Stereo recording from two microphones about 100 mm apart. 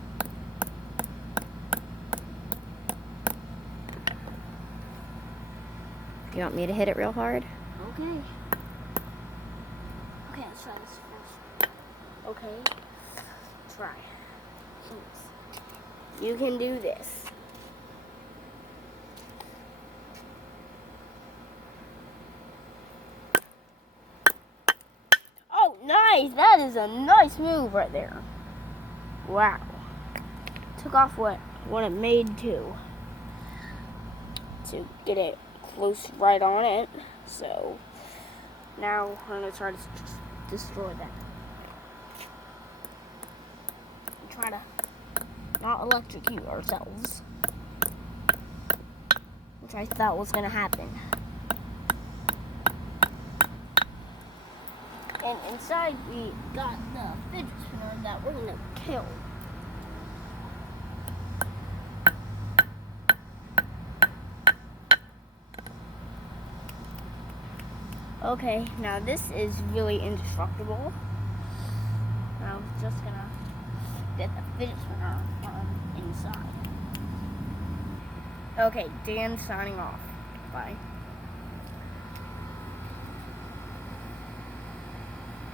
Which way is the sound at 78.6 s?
15° left (ahead or behind).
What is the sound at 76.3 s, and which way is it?
Vehicle, 55° left (ahead or behind).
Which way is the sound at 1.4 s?
10° right (ahead or behind).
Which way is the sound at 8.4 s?
30° right (ahead or behind).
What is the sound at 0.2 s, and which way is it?
Chop, 15° right (ahead or behind).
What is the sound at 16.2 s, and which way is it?
Speech, 30° left (ahead or behind).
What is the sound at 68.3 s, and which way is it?
Speech, 15° left (ahead or behind).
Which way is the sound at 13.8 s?
30° left (ahead or behind).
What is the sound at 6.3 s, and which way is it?
Speech, centre (ahead or behind).